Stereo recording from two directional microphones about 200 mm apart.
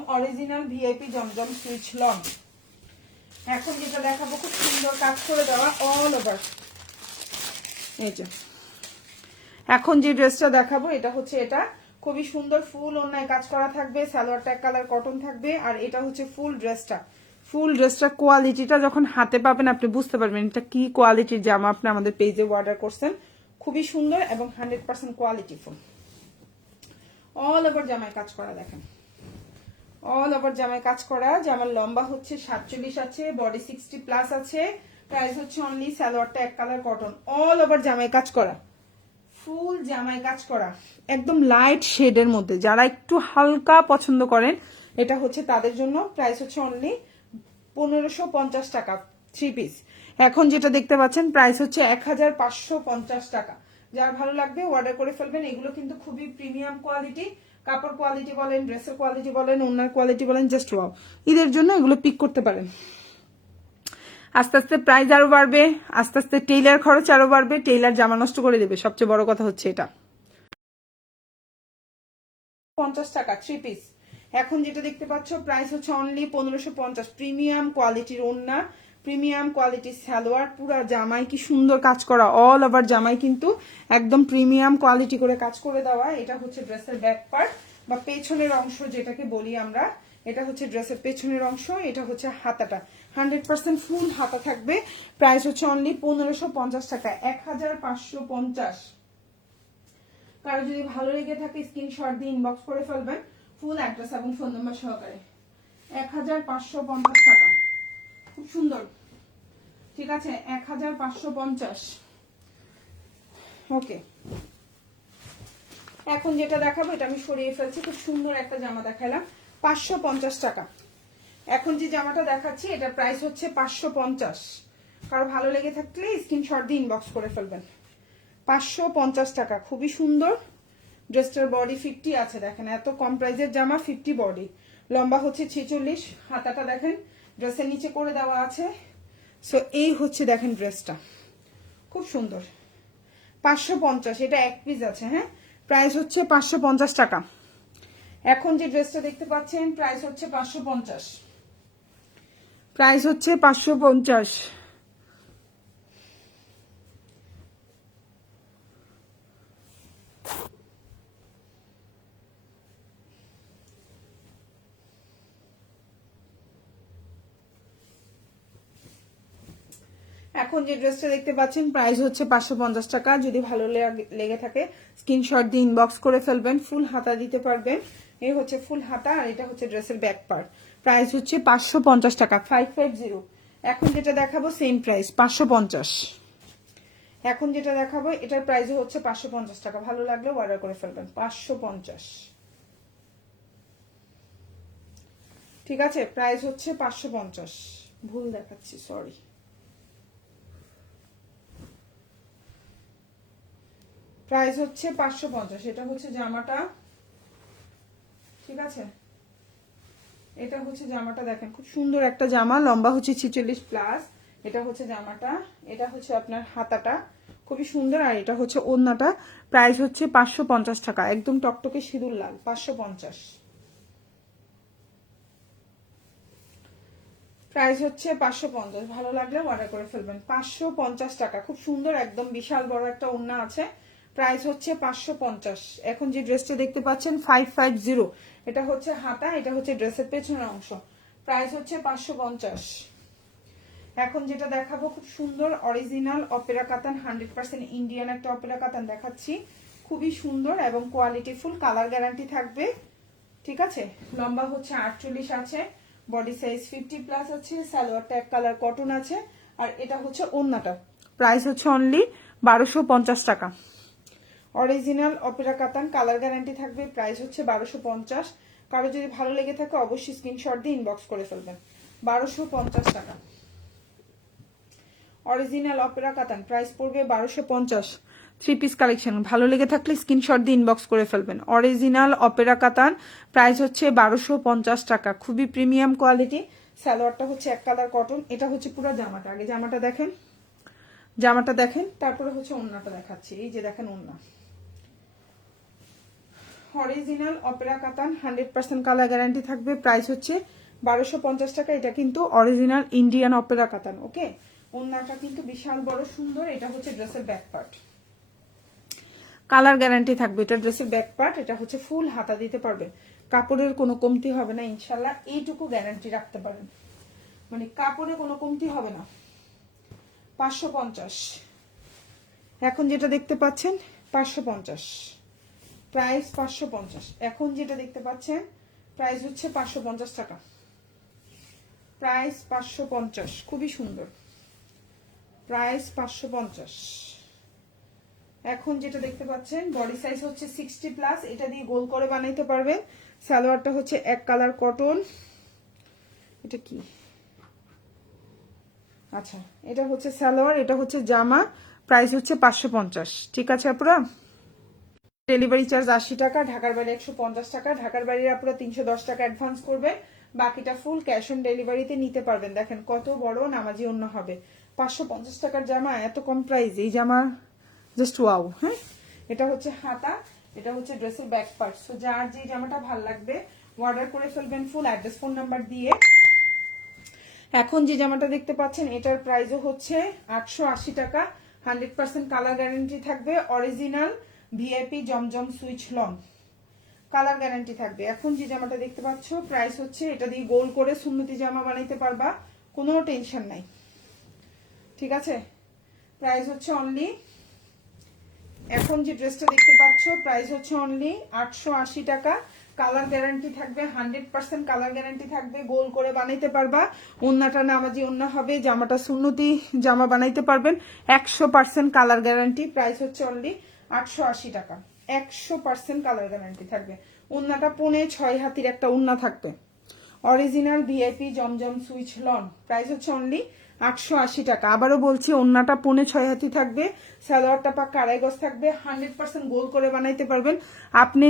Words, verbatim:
Original VIP জমজম switch long. এখন যেটা দেখাবো খুব সুন্দর কাজ করে দেওয়া অল ওভার। এই যে এখন যে ড্রেসটা দেখাবো এটা হচ্ছে এটা খুবই সুন্দর ফুল ওন্নায় কাজ করা থাকবে, সালোয়ার ট্যাগ কালার কটন থাকবে, আর এটা হচ্ছে ফুল ড্রেসটা। ফুল ড্রেসটা কোয়ালিটিটা যখন হাতে পাবেন আপনি বুঝতে পারবেন এটা কি কোয়ালিটির জামা আপনি আমাদের পেজে অর্ডার করছেন। খুবই সুন্দর এবং হান্ড্রেড পার্সেন্ট কোয়ালিটিফুল। অল ওভার জামায় কাজ করা, দেখেন অল ওভার জামায় কাজ করা। জামার লম্বা হচ্ছে সাতচল্লিশ আছে, বডি সিক্সটি প্লাস আছে, প্রাইস হচ্ছে অনলি সালোয়ারটা এক কালার কটন। অল ওভার জামায় কাজ করা, ফুল জামায় কাজ করা, একদম লাইট শেডের মধ্যে। যারা একটু হালকা পছন্দ করেন এটা হচ্ছে তাদের জন্য। প্রাইস হচ্ছে অনলি পনেরোশো পঞ্চাশ টাকা থ্রি পিস। এখন যেটা দেখতে পাচ্ছেন প্রাইস হচ্ছে এক হাজার পাঁচশো পঞ্চাশ টাকা। যার ভালো লাগবে অর্ডার করে ফেলবেন। এগুলো কিন্তু খুবই প্রিমিয়াম কোয়ালিটি, কাপড় কোয়ালিটি বলেন, ড্রেসের কোয়ালিটি বলেন, ওনার কোয়ালিটি বলেন, জাস্ট ওয়াও। ঈদের জন্য এগুলো পিক করতে পারেন। আস্তে আস্তে প্রাইস আরো বাড়বে, আস্তে আস্তে টেইলার খরচ আরো বাড়বে, টেইলার জামা নষ্ট করে দেবে, সবচেয়ে বড় কথা হচ্ছে এটা। পঞ্চাশ টাকা থ্রি পিস। এখন যেটা দেখতে পাচ্ছ প্রাইস হচ্ছে অনলি পনেরোশো পঞ্চাশ। প্রিমিয়াম কোয়ালিটির ওন্না, প্রিমিয়াম কোয়ালিটির সালোয়ার, পুরা জামাই কি সুন্দর কাজ করা, অল ওভার জামাই কিন্তু একদম প্রিমিয়াম কোয়ালিটি করে কাজ করে দেওয়া। এটা হচ্ছে ড্রেসের ব্যাক পার্ট বা পেছনের অংশ যেটাকে বলি আমরা, এটা হচ্ছে ড্রেসের পেছনের অংশ। এটা হচ্ছে হাতাটা, হান্ড্রেড পার্সেন্ট ফুল হাতা থাকবে। প্রাইস হচ্ছে অনলি পনেরোশো পঞ্চাশ টাকা, এক হাজার পাঁচশো পঞ্চাশ। কারো যদি ভালো লেগে থাকে স্ক্রিনশট দিয়ে ইনবক্স করে ফেলবেন ফুল অ্যাড্রেস এবং ফোন নাম্বার সহকারে। এক হাজার পাঁচশো পঞ্চাশ টাকা, খুব সুন্দর, ঠিক আছে, এক হাজার পাঁচশো পঞ্চাশ। ওকে, এখন যেটা দেখাবো এটা আমি সরিয়ে ফেলছি, খুব সুন্দর একটা জামা দেখালাম, পাঁচশো পঞ্চাশ টাকা। এখন যে জামাটা দেখাচ্ছি এটা প্রাইস হচ্ছে পাঁচশো পঞ্চাশ। কারো ভালো লেগে থাকলে স্ক্রিনশট দিয়ে ইনবক্স করে ফেলবেন। পাঁচশো পঞ্চাশ টাকা, খুবই সুন্দর। ড্রেসটার বডি ফিফটি আছে, দেখেন এত কম প্রাইসের জামা, ফিফটি বডি, লম্বা হচ্ছে ছেচল্লিশ, হাতাটা দেখেন ড্রেসের নিচে করে দেওয়া আছে। সো এই হচ্ছে দেখেন ড্রেসটা, খুব সুন্দর, পাঁচশো পঞ্চাশ। এটা এক পিস আছে, হ্যাঁ, প্রাইস হচ্ছে পাঁচশো পঞ্চাশ টাকা। এখন যে ড্রেসটা দেখতে পাচ্ছেন প্রাইস হচ্ছে পাঁচশো পঞ্চাশ, প্রাইস হচ্ছে পাঁচশো পঞ্চাশ। এখন যে ড্রেসটা দেখতে পাচ্ছেন প্রাইস হচ্ছে পাঁচশো পঞ্চাশ টাকা। যদি ভালো লেগে থাকে স্ক্রিনশট দিয়ে ইনবক্স করে ফেলবেন। ফুল হাতা দিতে পারবেন, এই হচ্ছে ফুল হাতা, আর এটা হচ্ছে ড্রেসের ব্যাক পার্ট। প্রাইস হচ্ছে পাঁচশো পঞ্চাশ টাকা, ফাইভ ফাইভ জিরো। এখন যেটা দেখাবো সেম প্রাইস পাঁচশো পঞ্চাশ। এখন যেটা দেখাবো এটার প্রাইস হচ্ছে পাঁচশো পঞ্চাশ টাকা। ভালো লাগলে অর্ডার করে ফেলবেন, পাঁচশো পঞ্চাশ, ঠিক আছে। প্রাইস হচ্ছে পাঁচশো পঞ্চাশ, ভুল দেখাচ্ছি, সরি। প্রাইস হচ্ছে পাঁচশো পঞ্চাশ। এটা হচ্ছে জামাটা, ঠিক আছে, এটা হচ্ছে জামাটা, দেখেন খুব সুন্দর একটা জামা, লম্বা হচ্ছে ছেচল্লিশ প্লাস। এটা হচ্ছে জামাটা, এটা হচ্ছে আপনার হাতাটা, খুবই সুন্দর, আর এটা হচ্ছে ওড়নাটা। প্রাইস হচ্ছে পাঁচশো পঞ্চাশ টাকা, একদম টকটকে সিঁদুর লাল, পাঁচশো পঞ্চাশ। প্রাইস হচ্ছে পাঁচশো পঞ্চাশ। ভালো লাগলে অর্ডার করে ফেলবেন। পাঁচশো পঞ্চাশ টাকা, খুব সুন্দর একদম বিশাল বড় একটা ওড়না আছে। প্রাইস হচ্ছে পাঁচশো পঞ্চাশ। এখন যে ড্রেসটা দেখতে পাচ্ছেন ফাইভ ফাইভ জিরো, এটা হচ্ছে হাতা, এটা হচ্ছে ড্রেসের পেছনের অংশ। প্রাইস হচ্ছে পাঁচশো পঞ্চাশ। এখন যেটা দেখাবো খুব সুন্দর অরিজিনাল অপেরা কাতান, হান্ড্রেড পার্সেন্ট ইন্ডিয়ান একটা অপেরা কাতান দেখাচ্ছি। খুবই সুন্দর এবং কোয়ালিটিফুল, কালার গ্যারান্টি থাকবে, ঠিক আছে। লম্বা হচ্ছে আটচল্লিশ আছে, বডি সাইজ ফিফটি প্লাস আছে, সালোয়ার ট্যাগ কালার কটন আছে, আর এটা হচ্ছে ওড়নাটা। প্রাইস হচ্ছে অনলি বারোশো পঞ্চাশ টাকা। অরিজিনাল অপেরা কাতান, কালার গ্যারান্টি থাকবে। প্রাইস হচ্ছে বারোশো পঞ্চাশ। কারো যদি ভালো লেগে থাকে অবশ্যই স্ক্রিনশট দিয়ে ইনবক্স করে ফেলবেন। বারোশো পঞ্চাশ টাকা অরিজিনাল অপেরা কাতান, প্রাইস পড়বে বারোশো পঞ্চাশ। থ্রি পিস কালেকশন, ভালো লেগে থাকলে স্ক্রিনশট দিয়ে ইনবক্স করে ফেলবেন। অরিজিনাল অপেরা কাতান, প্রাইস হচ্ছে বারোশো পঞ্চাশ টাকা। খুবই প্রিমিয়াম কোয়ালিটি। সালোয়ারটা হচ্ছে এক কালার কটন, এটা হচ্ছে পুরো জামাটা। আগে জামাটা দেখেন, জামাটা দেখেন, তারপরে হচ্ছে ওড়নাটা দেখাচ্ছি। এই যে দেখেন ওড়না, অরিজিনাল অপেরা কাতান, হান্ড্রেড পার্সেন্ট কালার গ্যারান্টি থাকবে। প্রাইস হচ্ছে বারোশো পঞ্চাশ টাকা। এটা কিন্তু অরিজিনাল ইন্ডিয়ান অপেরা কাতান, ওকে। ওড়নাটা কিন্তু বিশাল বড় সুন্দর। এটা হচ্ছে ড্রেসের ব্যাক পার্ট, কালার গ্যারান্টি থাকবে। এটা ড্রেসের ব্যাক পার্ট, এটা হচ্ছে ফুল হাতা দিতে পারবেন, কাপড়ের কোনো কমতি হবে না ইনশাল্লাহ, এইটুকু গ্যারান্টি রাখতে পারেন, মানে কাপড়ে কোনো কমতি হবে না। পাঁচশো পঞ্চাশ। এখন যেটা দেখতে পাচ্ছেন পাঁচশো পঞ্চাশ, প্রাইস পাঁচশো পঞ্চাশ। এখন যেটা দেখতে পাচ্ছেন প্রাইস হচ্ছে পাঁচশো পঞ্চাশ টাকা। প্রাইস পাঁচশো পঞ্চাশ, খুবই সুন্দর। প্রাইস পাঁচশো পঞ্চাশ। এখন যেটা দেখতে পাচ্ছেন বডি সাইজ হচ্ছে সিক্সটি প্লাস, এটা দিয়ে গোল করে বানাইতে পারবেন। সালোয়ারটা হচ্ছে এক কালার কটন, এটা কি আচ্ছা এটা হচ্ছে সালোয়ার, এটা হচ্ছে জামা। প্রাইস হচ্ছে পাঁচশো পঞ্চাশ, ঠিক আছে আপুরা। ডেলিভারি চার্জ আশি টাকা, ঢাকার বাইরে একশো পঞ্চাশ টাকা। ঢাকার বাইরে আপুরা তিনশো দশ টাকা অ্যাডভান্স করবেন, বাকিটা ফুল ক্যাশ অন ডেলিভারিতে নিতে পারবেন। দেখেন কত বড় নামাজি ওড়না হবে। পাঁচশো পঞ্চাশ টাকার জামা, এত কম প্রাইস, এই জামা জাস্ট ওয়াও। হ্যাঁ, এটা হচ্ছে হাতা, এটা হচ্ছে ড্রেসের ব্যাক পার্ট। সো যার যে জামাটা ভালো লাগবে অর্ডার করে ফেলবেন ফুল অ্যাড্রেস ফোন নাম্বার দিয়ে। এখন যে জামাটা দেখতে পাচ্ছেন এটার প্রাইসও হচ্ছে আটশো আশি টাকা, হান্ড্রেড পার্সেন্ট কালার গ্যারান্টি থাকবে। অরিজিনাল ভিআইপি জমজম সুইচ লং, কালার গ্যারান্টি থাকবে। এখন যে জামাটা দেখতে পাচ্ছ প্রাইস হচ্ছে, এটা দিয়ে গোল করে সুন্নতি জামা বানাইতে পারবা, কোনো টেনশন নাই, ঠিক আছে। প্রাইস হচ্ছে অনলি, এখন যে ড্রেসটা দেখতে পাচ্ছ প্রাইস হচ্ছে অনলি আটশো আশি টাকা। কালার গ্যারান্টি থাকবে, হান্ড্রেড পার্সেন্ট কালার গ্যারান্টি থাকবে। গোল করে বানাইতে পারবা, ওন্নাটা নামাজি ওন্না হবে, জামাটা সুন্নতি জামা বানাইতে পারবেন। একশো পার্সেন্ট কালার গ্যারান্টি। প্রাইস হচ্ছে অনলি আটশো আশি টাকা। একশো পার্সেন্ট কালার গ্যারান্টি থাকবে। ওন্নাটা পৌনে ছয় হাতির একটা ওন্না থাকবে, অরিজিনাল ভিআইপি জমজম সুইচ লন। প্রাইস হচ্ছে অনলি আটশো আশি টাকা। আবারও বলছি ওন্নাটা পৌনে ছয় হাতি থাকবে, সালোয়ারটা পাক্কা আড়াই গজ থাকবে, হান্ড্রেড পার্সেন্ট গোল করে বানাইতে পারবেন আপনি।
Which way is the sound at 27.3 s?
40° left (ahead or behind).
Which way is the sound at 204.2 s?
40° left (ahead or behind).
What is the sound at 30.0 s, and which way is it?
A woman's voice, 40° left (ahead or behind).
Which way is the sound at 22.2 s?
30° left (ahead or behind).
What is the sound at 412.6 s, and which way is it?
A woman's voice, 30° left (ahead or behind).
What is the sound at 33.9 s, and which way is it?
A woman's voice, 45° left (ahead or behind).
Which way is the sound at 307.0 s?
45° left (ahead or behind).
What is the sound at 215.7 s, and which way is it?
A woman's voice, 35° left (ahead or behind).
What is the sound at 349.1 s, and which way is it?
A woman's voice, 40° left (ahead or behind).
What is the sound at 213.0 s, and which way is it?
A woman's voice, 40° left (ahead or behind).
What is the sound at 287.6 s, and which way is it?
Speech, 35° left (ahead or behind).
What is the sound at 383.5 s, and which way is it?
A woman's voice, 40° left (ahead or behind).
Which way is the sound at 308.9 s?
25° left (ahead or behind).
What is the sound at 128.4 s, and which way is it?
A woman's voice, 40° left (ahead or behind).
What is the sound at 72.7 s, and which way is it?
A woman's voice, 30° left (ahead or behind).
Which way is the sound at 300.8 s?
35° left (ahead or behind).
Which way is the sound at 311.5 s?
40° left (ahead or behind).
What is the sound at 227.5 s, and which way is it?
A woman's voice, 45° left (ahead or behind).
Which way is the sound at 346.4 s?
45° left (ahead or behind).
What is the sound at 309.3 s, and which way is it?
A woman's voice, 5° left (ahead or behind).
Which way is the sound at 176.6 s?
30° left (ahead or behind).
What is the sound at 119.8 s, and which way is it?
A woman's voice, 35° left (ahead or behind).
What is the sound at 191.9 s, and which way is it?
A woman's voice, 45° left (ahead or behind).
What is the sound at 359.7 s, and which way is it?
A woman's voice, 50° left (ahead or behind).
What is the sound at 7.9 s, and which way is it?
Speech, 25° left (ahead or behind).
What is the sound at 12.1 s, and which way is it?
A woman's voice, 40° left (ahead or behind).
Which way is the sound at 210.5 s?
45° left (ahead or behind).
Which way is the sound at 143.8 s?
40° left (ahead or behind).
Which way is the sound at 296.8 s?
45° left (ahead or behind).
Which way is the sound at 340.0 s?
45° left (ahead or behind).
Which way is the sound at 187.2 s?
40° left (ahead or behind).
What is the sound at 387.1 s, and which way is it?
A woman's voice, 40° left (ahead or behind).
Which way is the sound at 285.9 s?
20° left (ahead or behind).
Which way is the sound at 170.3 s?
40° left (ahead or behind).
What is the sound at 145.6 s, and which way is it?
Speech, 30° left (ahead or behind).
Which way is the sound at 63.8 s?
5° left (ahead or behind).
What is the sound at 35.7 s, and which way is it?
A woman's voice, 40° left (ahead or behind).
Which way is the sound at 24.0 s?
35° left (ahead or behind).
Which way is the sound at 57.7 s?
45° left (ahead or behind).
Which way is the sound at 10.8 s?
40° left (ahead or behind).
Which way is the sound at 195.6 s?
40° left (ahead or behind).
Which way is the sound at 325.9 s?
35° left (ahead or behind).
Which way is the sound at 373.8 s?
40° left (ahead or behind).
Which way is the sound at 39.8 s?
40° left (ahead or behind).